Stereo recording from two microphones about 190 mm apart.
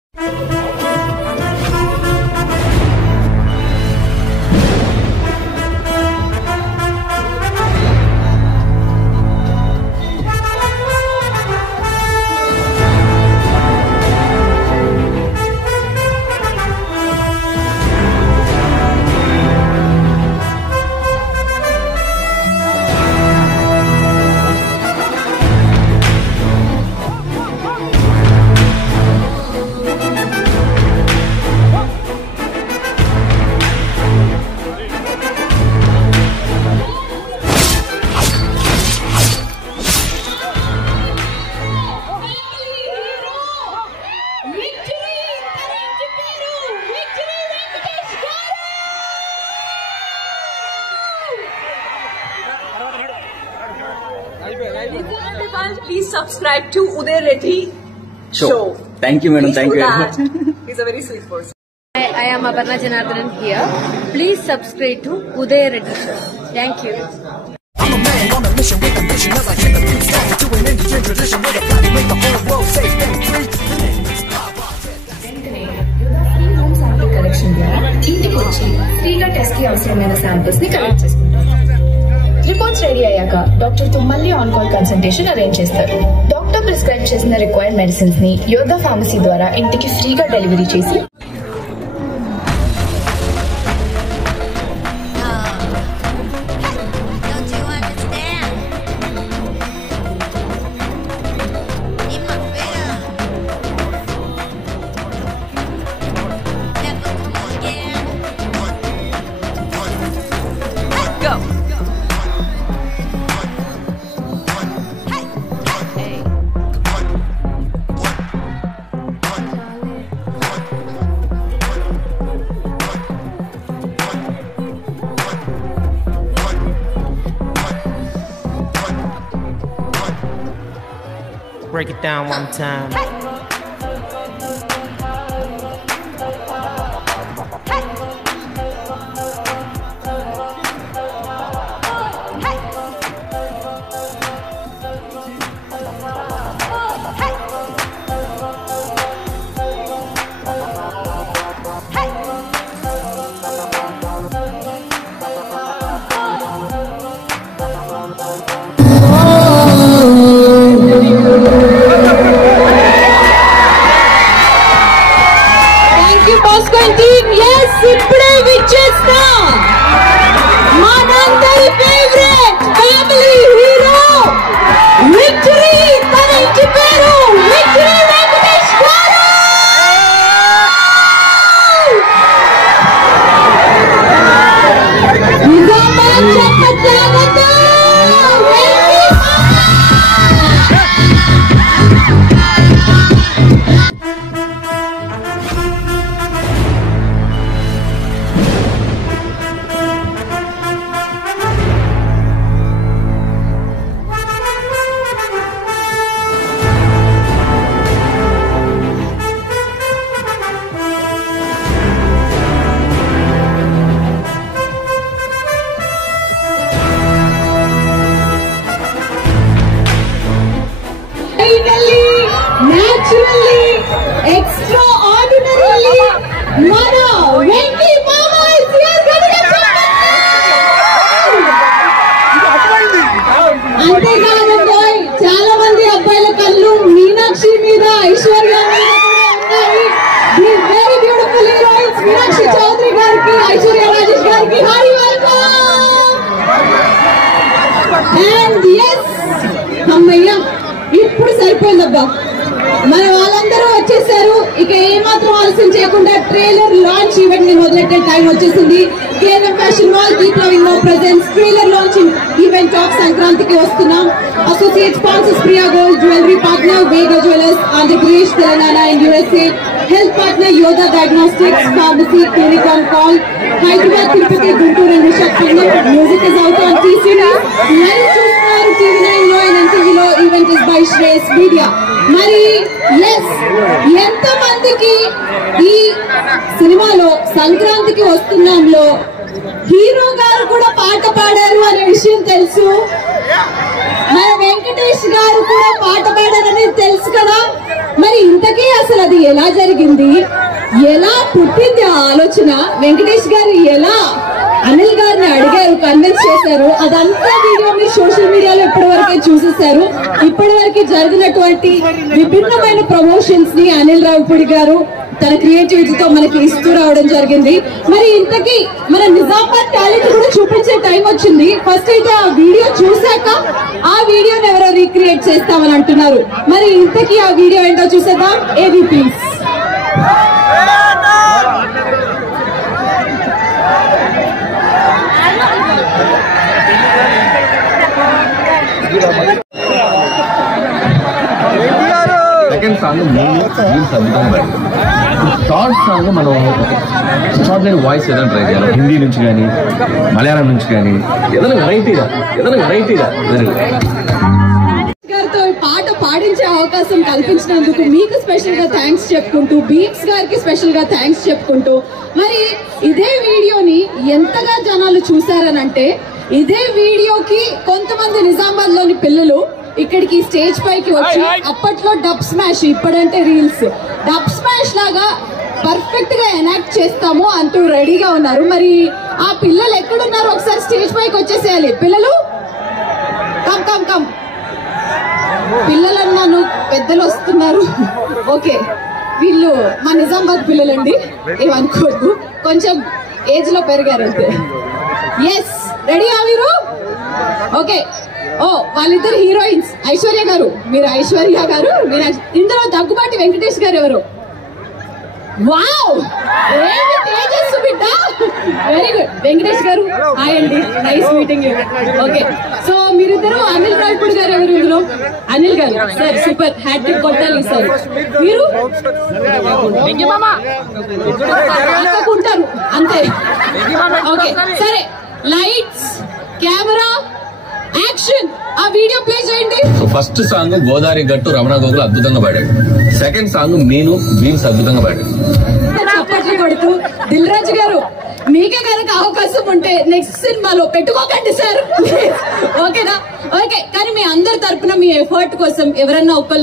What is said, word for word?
Please subscribe to Uday Reddy Show. Show. Thank you, madam. Thank you very much. He's a very sweet person. I, I am Aparna Janardhanan here. Please subscribe to Uday Reddy Show. Thank you. I'm a man on a mission with a mission as I hit the beat, started doing Indian tradition with a plan to make the whole world safe and free. Free home sample collection ద్వారా ఇంటికి వచ్చి ఫ్రీగా test కి అవసరమైన samples ని collect చేసుకుంటారు. Reports ready అయ్యాక doctor తో మళ్ళీ ఆన్ కాల్ కన్సల్టేషన్ అరేంజ్ చేస్తారు. డాక్టర్ ప్రిస్క్రైబ్ చేసిన రిక్వైర్డ్ మెడిసిన్స్ ని యోధా ఫార్మసీ ద్వారా ఇంటికి ఫ్రీగా డెలివరీ చేసి break it down one time. Hey. Hey. Hey. Hey. Yes, ipude vichesta manandari favorite family hero Victory tana inti peru Victory Venkatesh garu Nizamabad chapatagata naturally Extraordinarily, Mana Venky Mama is here. అంతేకాదండి చాలా మంది అబ్బాయిల కళ్ళు మీనాక్షి మీద ఐశ్వర్య మీద కూడా ఉన్నాయి. The very beautiful heroines Meenakshi Chowdary గారికి ఐశ్వర్య రాజేష్ గారికి హాయ్ వెల్కమ్. అండ్ yes అమ్మయ్య ఇప్పుడు సరిపోయిందబ్బా మన వాళ్ళందరూ వచ్చేసారు. ఇక ఏమాత్రం ఆలస్యం చేయకుండా ట్రైలర్ లాంచ్ ఈవెంట్ ని మొదలెట్టే టైం వచ్చేసింది. KLM fashion mall Deep loving presents trailer launch event of సంక్రాంతికి వస్తున్నాం. Associate sponsors Priya gold jewellery partner Vega jewellers Andhra Pradesh Telangana and USA. Health partner యోధా diagnostics pharmacy clinic on call Hyderabad Tirupati Guntur and Visakhapatnam. Music is out on T series live చూస్తున్నారు TV nine లో and ఎన్టీవీలో. Event is by Shreyas media. మరి yes ఎంత మందికి ఈ సినిమాలో సంక్రాంతికి వస్తున్నాంలో hero గారు కూడా పాట పాడారు అనే విషయం తెలుసు? మన వెంకటేష్ గారు కూడా పాట పాడారని తెలుసు కదా. మరి ఇంతకీ అసలు అది ఎలా జరిగింది, ఎలా పుట్టింది ఆ ఆలోచన, వెంకటేష్ గారు ఎలా అనిల్ గారిని అడిగారు, కన్విన్స్ చేశారు, అదంతా వీడియో మీరు సోషల్ మీడియాలో ఇప్పటి వరకే చూసేశారు. ఇప్పటి వరకు జరిగినటువంటి విభిన్నమైన ప్రమోషన్స్ ని అనిల్ రావుపూడి గారు తన క్రియేటివిటీతో మనకి ఇస్తూ రావడం జరిగింది. మరి ఇంతకీ మన నిజామాబాద్ టాలెంట్ కూడా చూపించే టైం వచ్చింది. ఫస్ట్ అయితే ఆ వీడియో చూసాక ఆ వీడియోని ఎవరో రీక్రియేట్ చేస్తామని అంటున్నారు. మరి ఇంతకీ ఆ వీడియో ఏంటో చూసేద్దాం. ఏవి please. Second song third song మనం ఎక్స్ట్రాడినరీ వాయిస్ ఏదైనా ట్రై చేయాలి. హిందీ నుంచి కానీ మలయాళం నుంచి కానీ ఏదైనా వెరైటీగా ఏదైనా వెరైటీగా గారితో పాట పాడించే అవకాశం కల్పించినందుకు మీకు స్పెషల్ గా థ్యాంక్స్ చెప్పుకుంటూ, బీట్స్ గారికి స్పెషల్ గా థ్యాంక్స్ చెప్పుకుంటూ, మరి ఇదే వీడియోని ఎంతగా జనాలు చూసారనంటే ఇదే వీడియోకి కొంతమంది నిజామాబాద్ లోని పిల్లలు ఇక్కడికి స్టేజ్ పైకి వచ్చి అప్పట్లో డబ్ స్మాష్, ఇప్పుడంటే రీల్స్, డబ్ స్మాష్ లాగా పర్ఫెక్ట్ గా ఎనాక్ట్ చేస్తాము అంటూ రెడీగా ఉన్నారు. మరి ఆ పిల్లలు ఎక్కడున్నారు ఒకసారి స్టేజ్ పైకి వచ్చేసేయాలి. పిల్లలు కమ్ కమ్ కమ్. పిల్లలు అన్నాను, పెద్దలు వస్తున్నారు. ఓకే, వీళ్ళు మా నిజామాబాద్ పిల్లలండి, ఏమనుకోవద్దు, కొంచెం ఏజ్ లో పెరిగారు అంతే. ఎస్, రెడీయా మీరు? ఓకే. ఓ వాళ్ళిద్దరు హీరోయిన్స్, ఐశ్వర్య గారు, మీరు ఐశ్వర్య గారు, మీరు ఇందులో దగ్గుబాటి వెంకటేష్ గారు ఎవరు? వావ్, తేజస్సు బిడ్డ, వెరీ గుడ్. వెంకటేష్ గారు హాయ్ అండి, nice meeting you. Okay, so మీరిద్దరు అనిల్ రావుపూడి గారు ఎవరు ఇందులో? అనిల్ గారు, సార్ సూపర్, హ్యాట్రిక్ కొట్టాలి సార్. మీరు ఉంటారు అంతే. ఓకే సరే, లైట్స్ కెమెరా యాక్షన్. ఆ వీడియో ప్లే చేయండి. ఫస్ట్ సాంగ్ గోదావరి గట్టు రమణ గోగులు అద్భుతంగా పాడాడు. సెకండ్ సాంగ్ నేను బీన్స్ అద్భుతంగా పాడాడు. చప్పట్లు కొడుతూ దిల్ రాజు గారు, మీకే కనుక అవకాశం ఉంటే నెక్స్ట్ సినిమాలో పెట్టుకోకండి సార్, ఓకేనా? ఓకే, కానీ మీ అందరి తరపున మీ ఎఫర్ట్ కోసం ఎవరన్నా ఒక్కరు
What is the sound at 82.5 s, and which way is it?
Speech, 15° left (ahead or behind).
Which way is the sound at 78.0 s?
55° left (ahead or behind).